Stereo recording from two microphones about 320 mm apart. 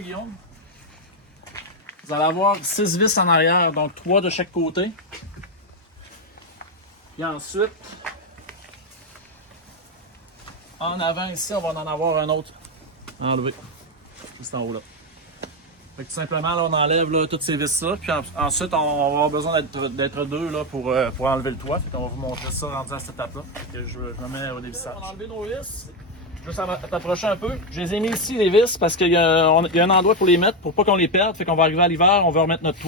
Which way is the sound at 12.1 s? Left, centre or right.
Centre.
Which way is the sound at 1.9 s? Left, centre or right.
Centre.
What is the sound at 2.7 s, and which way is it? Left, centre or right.
Speech, left.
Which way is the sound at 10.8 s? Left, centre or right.
Centre.